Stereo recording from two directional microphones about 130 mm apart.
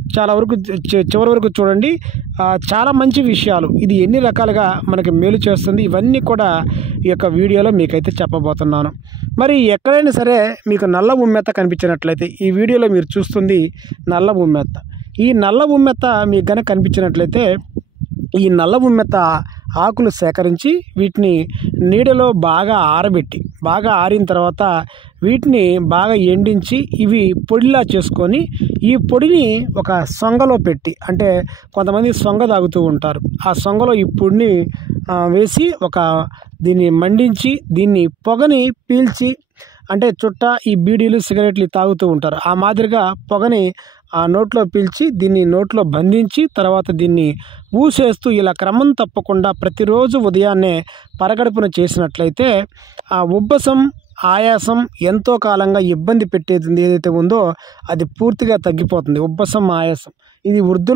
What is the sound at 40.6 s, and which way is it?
Speech, 45° right (ahead or behind).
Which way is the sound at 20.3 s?
35° right (ahead or behind).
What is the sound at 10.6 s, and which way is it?
Speech, 15° right (ahead or behind).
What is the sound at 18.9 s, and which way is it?
Speech, 25° right (ahead or behind).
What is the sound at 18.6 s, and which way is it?
Speech, 40° right (ahead or behind).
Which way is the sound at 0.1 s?
60° right (ahead or behind).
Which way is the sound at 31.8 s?
45° right (ahead or behind).